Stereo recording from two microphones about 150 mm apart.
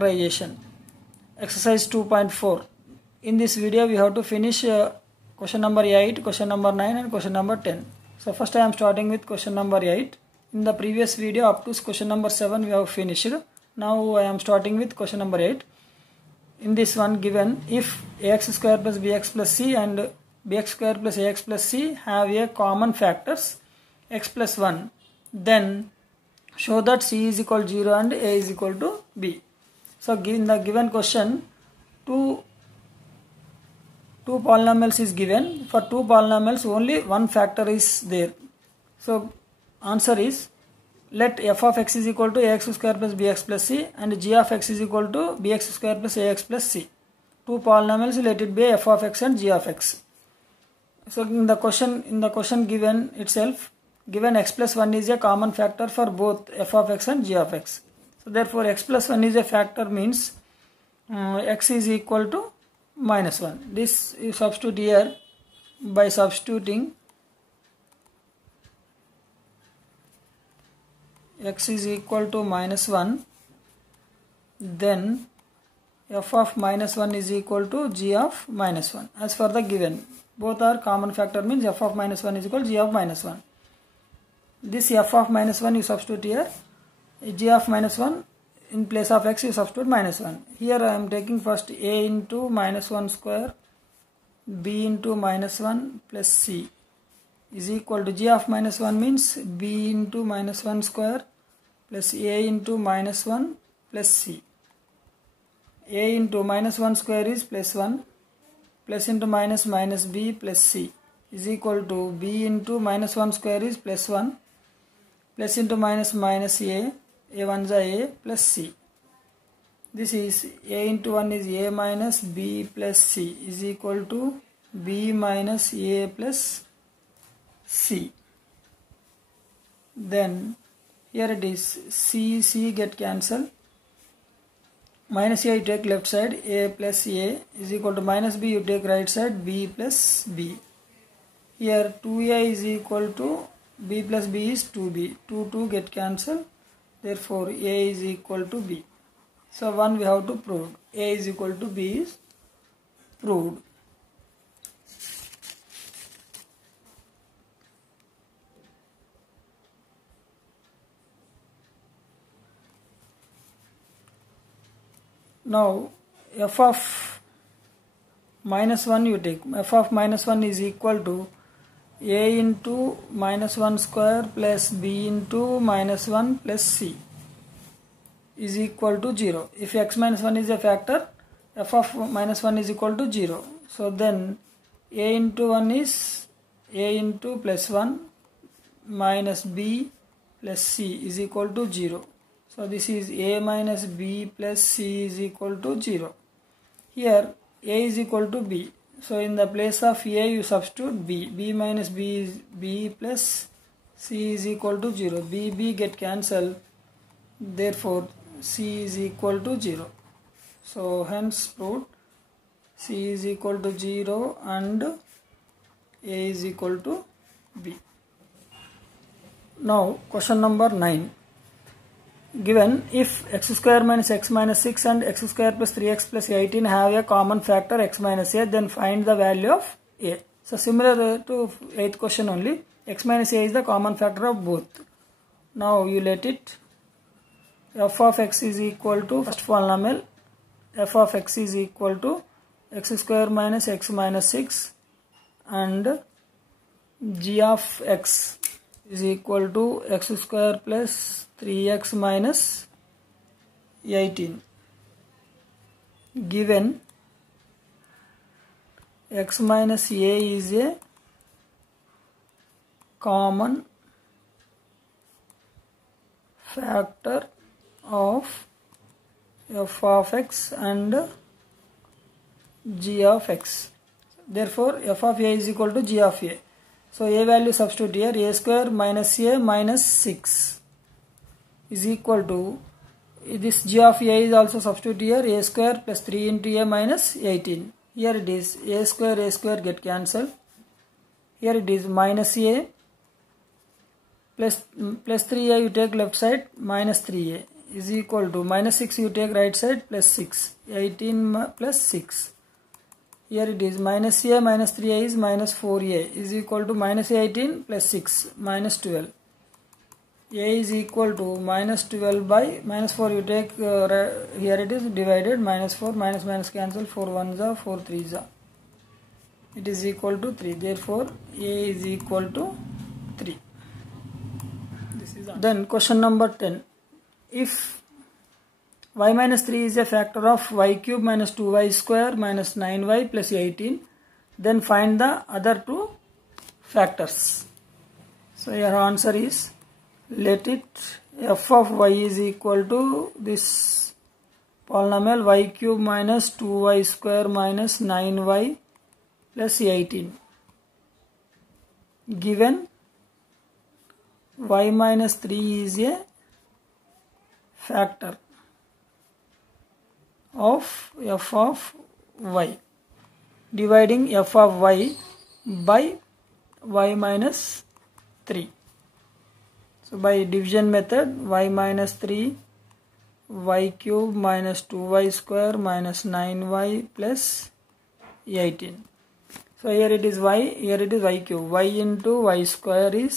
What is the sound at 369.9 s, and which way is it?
Speech, 15° left (ahead or behind).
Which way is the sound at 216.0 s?
15° left (ahead or behind).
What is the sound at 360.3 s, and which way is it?
Speech, centre (ahead or behind).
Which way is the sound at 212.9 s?
15° left (ahead or behind).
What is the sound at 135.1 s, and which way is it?
Speech, 10° left (ahead or behind).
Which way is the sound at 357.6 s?
15° left (ahead or behind).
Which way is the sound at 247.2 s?
10° left (ahead or behind).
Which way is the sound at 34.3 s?
10° left (ahead or behind).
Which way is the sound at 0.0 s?
Centre (ahead or behind).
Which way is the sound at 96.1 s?
10° left (ahead or behind).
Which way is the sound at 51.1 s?
10° left (ahead or behind).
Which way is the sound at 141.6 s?
15° left (ahead or behind).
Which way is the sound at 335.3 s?
15° left (ahead or behind).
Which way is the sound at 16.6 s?
10° left (ahead or behind).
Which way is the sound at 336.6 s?
Centre (ahead or behind).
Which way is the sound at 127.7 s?
5° right (ahead or behind).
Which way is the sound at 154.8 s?
20° right (ahead or behind).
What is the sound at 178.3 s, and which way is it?
Speech, 5° left (ahead or behind).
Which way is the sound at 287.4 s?
15° left (ahead or behind).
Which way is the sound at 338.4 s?
20° left (ahead or behind).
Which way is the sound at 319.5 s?
15° left (ahead or behind).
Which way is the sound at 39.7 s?
10° left (ahead or behind).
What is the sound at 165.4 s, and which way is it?
Speech, 10° left (ahead or behind).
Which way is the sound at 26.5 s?
Centre (ahead or behind).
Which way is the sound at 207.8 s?
10° left (ahead or behind).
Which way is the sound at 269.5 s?
15° left (ahead or behind).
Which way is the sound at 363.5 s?
5° left (ahead or behind).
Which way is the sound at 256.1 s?
15° left (ahead or behind).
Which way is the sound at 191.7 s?
10° left (ahead or behind).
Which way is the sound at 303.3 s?
15° left (ahead or behind).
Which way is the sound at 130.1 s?
10° left (ahead or behind).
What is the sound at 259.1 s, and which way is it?
Speech, 15° left (ahead or behind).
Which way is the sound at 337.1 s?
15° left (ahead or behind).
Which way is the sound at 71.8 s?
5° left (ahead or behind).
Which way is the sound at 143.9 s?
10° left (ahead or behind).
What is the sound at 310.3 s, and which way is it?
Speech, 15° left (ahead or behind).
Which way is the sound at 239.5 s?
15° left (ahead or behind).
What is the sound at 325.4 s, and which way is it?
Speech, 15° left (ahead or behind).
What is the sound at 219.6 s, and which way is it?
Speech, 20° left (ahead or behind).